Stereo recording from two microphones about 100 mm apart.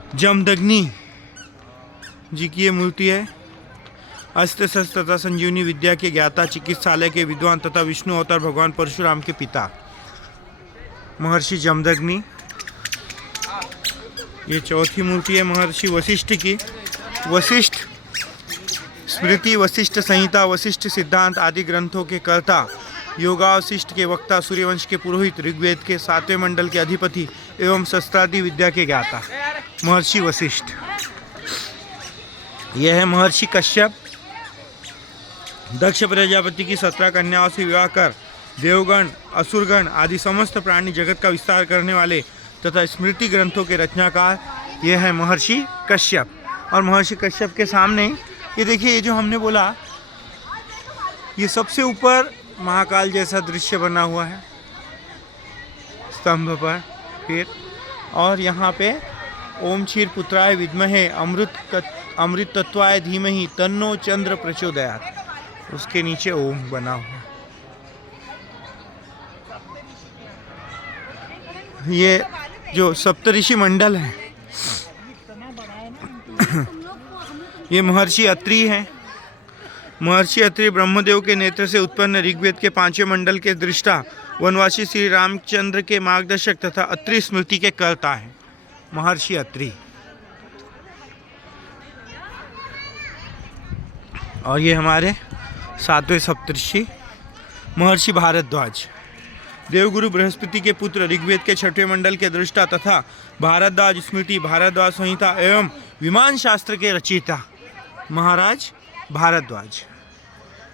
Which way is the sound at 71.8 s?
35° left (ahead or behind).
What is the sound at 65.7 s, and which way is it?
Speech, 10° left (ahead or behind).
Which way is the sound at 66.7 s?
30° left (ahead or behind).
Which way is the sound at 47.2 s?
20° left (ahead or behind).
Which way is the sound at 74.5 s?
25° left (ahead or behind).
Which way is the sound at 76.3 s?
90° left.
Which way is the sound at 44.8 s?
25° left (ahead or behind).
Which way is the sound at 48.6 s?
35° left (ahead or behind).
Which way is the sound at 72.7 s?
50° left (ahead or behind).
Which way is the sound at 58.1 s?
45° left (ahead or behind).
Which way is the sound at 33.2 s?
20° left (ahead or behind).